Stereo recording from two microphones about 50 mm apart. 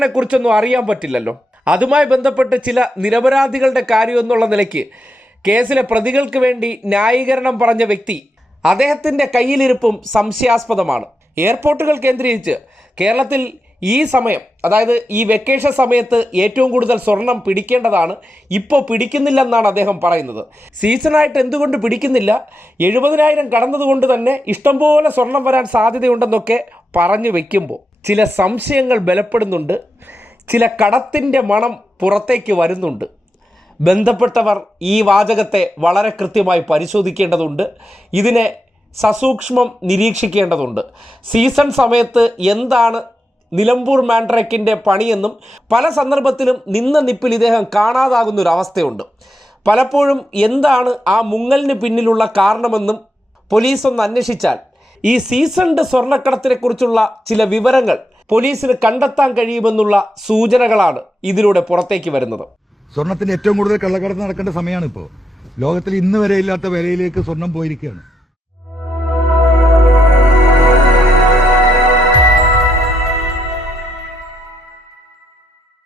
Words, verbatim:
കുറിച്ചൊന്നും അറിയാൻ പറ്റില്ലല്ലോ. അതുമായി ബന്ധപ്പെട്ട് ചില നിരപരാധികളുടെ കാര്യം എന്നുള്ള നിലയ്ക്ക് കേസിലെ പ്രതികൾക്ക് വേണ്ടി ന്യായീകരണം പറഞ്ഞ വ്യക്തി അദ്ദേഹത്തിൻ്റെ കയ്യിലിരിപ്പും സംശയാസ്പദമാണ്. എയർപോർട്ടുകൾ കേന്ദ്രീകരിച്ച് കേരളത്തിൽ ഈ സമയം, അതായത് ഈ വെക്കേഷൻ സമയത്ത് ഏറ്റവും കൂടുതൽ സ്വർണം പിടിക്കേണ്ടതാണ്, ഇപ്പോൾ പിടിക്കുന്നില്ലെന്നാണ് അദ്ദേഹം പറയുന്നത്. സീസണായിട്ട് എന്തുകൊണ്ട് പിടിക്കുന്നില്ല, എഴുപതിനായിരം കടന്നതുകൊണ്ട് തന്നെ ഇഷ്ടംപോലെ സ്വർണം വരാൻ സാധ്യതയുണ്ടെന്നൊക്കെ പറഞ്ഞു വയ്ക്കുമ്പോൾ ചില സംശയങ്ങൾ ബലപ്പെടുന്നുണ്ട്. ചില കടത്തിൻ്റെ മണം പുറത്തേക്ക് വരുന്നുണ്ട്. ബന്ധപ്പെട്ടവർ ഈ വാചകത്തെ വളരെ കൃത്യമായി പരിശോധിക്കേണ്ടതുണ്ട്. ഇതിനെ സസൂക്ഷ്മം നിരീക്ഷിക്കേണ്ടതുണ്ട്. സീസൺ സമയത്ത് എന്താണ് നിലമ്പൂർ മാൻഡ്രേക്കിൻ്റെ പണിയെന്നും പല സന്ദർഭത്തിലും നിന്ന നിപ്പിൽ ഇദ്ദേഹം കാണാതാകുന്നൊരവസ്ഥയുണ്ട്. പലപ്പോഴും എന്താണ് ആ മുങ്ങലിന് പിന്നിലുള്ള കാരണമെന്നും പോലീസ് ഒന്ന് അന്വേഷിച്ചാൽ ഈ സീസൺഡ് സ്വർണ്ണക്കടത്തിനെക്കുറിച്ചുള്ള ചില വിവരങ്ങൾ പോലീസിന് കണ്ടെത്താൻ കഴിയുമെന്നുള്ള സൂചനകളാണ് ഇതിലൂടെ പുറത്തേക്ക് വരുന്നത്. സ്വർണത്തിന് ഏറ്റവും കൂടുതൽ കള്ളക്കടത്ത് നടക്കേണ്ട സമയമാണ് ഇപ്പോൾ. ലോകത്തിൽ ഇന്ന് വരെ ഇല്ലാത്ത വിലയിലേക്ക് സ്വർണം പോയിരിക്കുകയാണ്.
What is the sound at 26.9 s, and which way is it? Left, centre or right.
Speech, right.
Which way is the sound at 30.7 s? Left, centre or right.
Right.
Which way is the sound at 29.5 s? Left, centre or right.
Right.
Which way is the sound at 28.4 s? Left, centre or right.
Right.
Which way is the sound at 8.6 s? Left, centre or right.
Centre.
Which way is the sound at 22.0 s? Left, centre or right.
Right.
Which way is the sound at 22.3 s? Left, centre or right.
Right.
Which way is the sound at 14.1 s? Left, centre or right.
Right.